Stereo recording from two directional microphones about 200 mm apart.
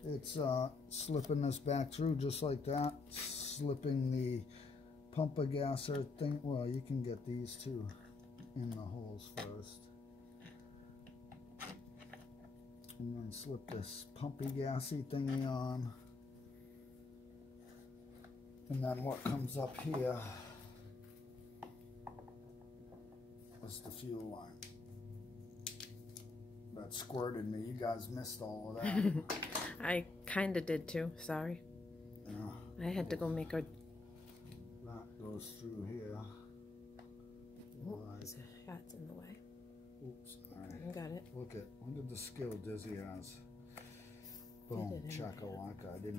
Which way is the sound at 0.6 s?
35° left (ahead or behind).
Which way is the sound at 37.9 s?
15° left (ahead or behind).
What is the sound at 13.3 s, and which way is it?
Speech, 30° left (ahead or behind).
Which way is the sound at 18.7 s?
10° left (ahead or behind).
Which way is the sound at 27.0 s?
20° left (ahead or behind).